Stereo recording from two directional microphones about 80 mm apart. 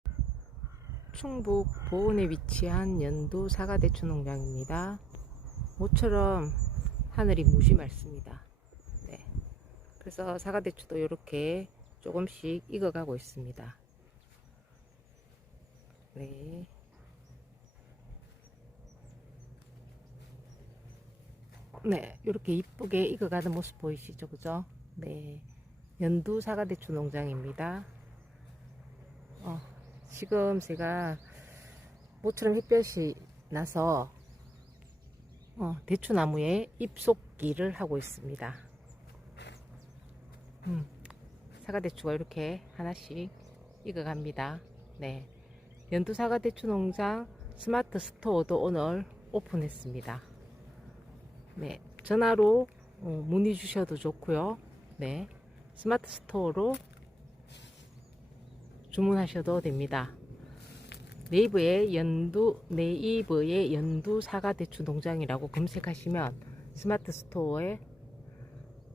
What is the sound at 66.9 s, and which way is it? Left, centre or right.
Speech, left.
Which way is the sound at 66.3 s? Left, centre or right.
Left.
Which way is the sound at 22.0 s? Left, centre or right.
Centre.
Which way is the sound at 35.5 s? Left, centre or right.
Centre.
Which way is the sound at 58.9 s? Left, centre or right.
Centre.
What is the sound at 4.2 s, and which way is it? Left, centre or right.
Speech, centre.